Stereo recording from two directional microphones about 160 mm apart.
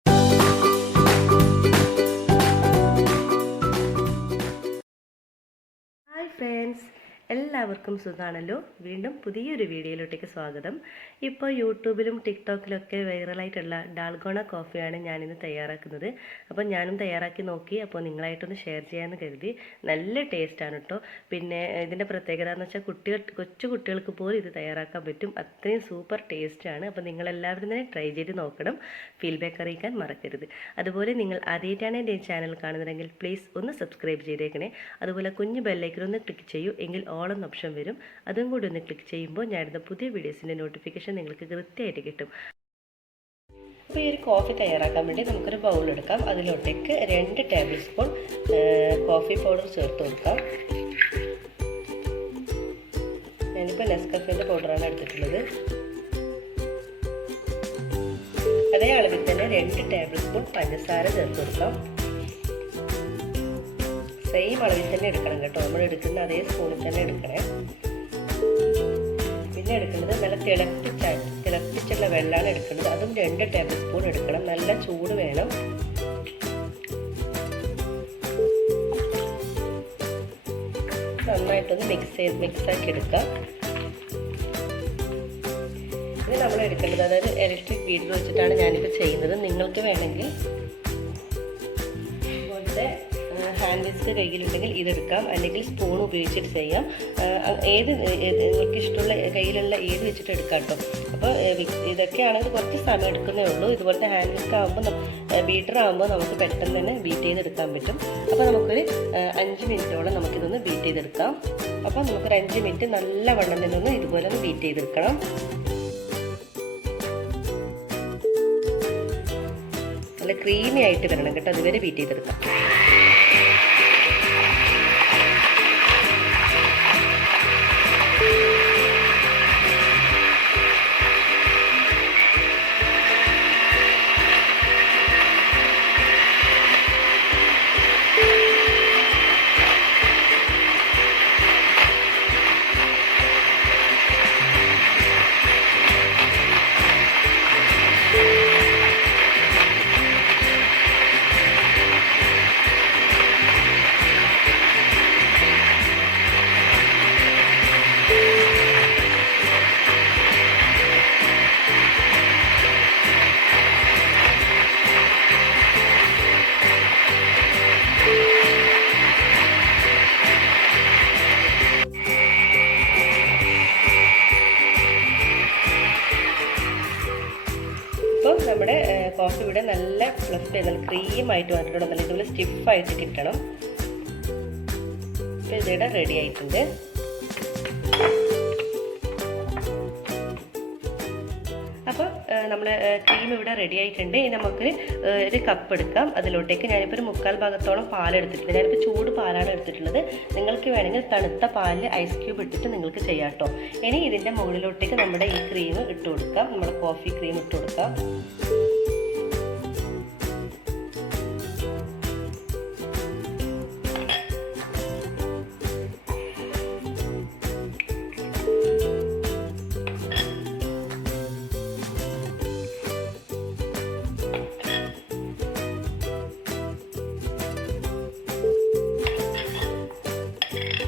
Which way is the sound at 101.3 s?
40° right (ahead or behind).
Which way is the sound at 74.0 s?
45° right (ahead or behind).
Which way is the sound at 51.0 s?
65° right (ahead or behind).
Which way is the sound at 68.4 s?
Centre (ahead or behind).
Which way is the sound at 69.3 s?
Centre (ahead or behind).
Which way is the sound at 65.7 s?
45° right (ahead or behind).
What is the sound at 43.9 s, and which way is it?
Speech, 40° right (ahead or behind).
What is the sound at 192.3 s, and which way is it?
Music, 40° right (ahead or behind).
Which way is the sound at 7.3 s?
20° left (ahead or behind).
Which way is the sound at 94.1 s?
40° right (ahead or behind).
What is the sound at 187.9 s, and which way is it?
Music, centre (ahead or behind).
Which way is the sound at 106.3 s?
30° right (ahead or behind).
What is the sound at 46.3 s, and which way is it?
Speech, 40° right (ahead or behind).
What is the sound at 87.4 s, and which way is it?
Speech, 45° right (ahead or behind).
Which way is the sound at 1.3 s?
Centre (ahead or behind).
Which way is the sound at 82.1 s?
50° right (ahead or behind).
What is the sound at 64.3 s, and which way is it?
Speech, 45° right (ahead or behind).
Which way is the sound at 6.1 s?
20° left (ahead or behind).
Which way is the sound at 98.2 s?
40° right (ahead or behind).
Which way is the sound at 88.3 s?
20° right (ahead or behind).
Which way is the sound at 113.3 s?
Centre (ahead or behind).